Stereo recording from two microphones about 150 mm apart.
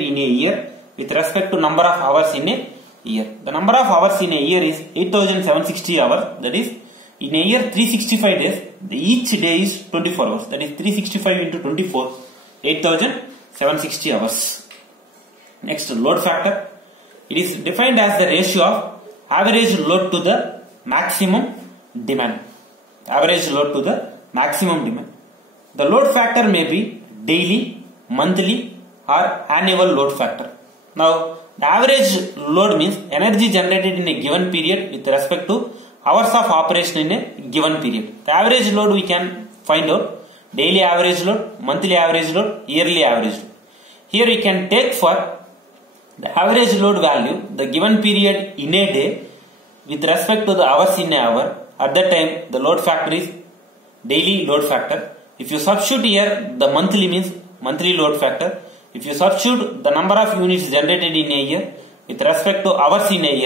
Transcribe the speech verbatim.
in a year with respect to number of hours in a year. The number of hours in a year is eight thousand seven hundred sixty hours. That is, in a year three hundred sixty-five days. Each day is twenty-four hours. That is three hundred sixty-five into twenty-four, eight thousand seven hundred sixty hours. Next, load factor. It is defined as the ratio of average load to the maximum demand. Average load to the maximum demand. The load factor may be daily, monthly or annual load factor. Now, the average load means energy generated in a given period with respect to hours of operation in a given period. The average load we can find out daily average load, monthly average load, yearly average load. Here we can take for the average load value the given period in a day with respect to the hours in an hour. At that time the load factor is daily load factor. If you substitute here the monthly means monthly load factor. If you substitute the number of units generated in a year with respect to hours in a year,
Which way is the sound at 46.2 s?
50° right (ahead or behind).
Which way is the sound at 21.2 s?
50° right (ahead or behind).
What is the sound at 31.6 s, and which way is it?
A man's voice, 50° right (ahead or behind).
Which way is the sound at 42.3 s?
50° right (ahead or behind).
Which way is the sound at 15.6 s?
55° right (ahead or behind).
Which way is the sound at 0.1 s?
45° right (ahead or behind).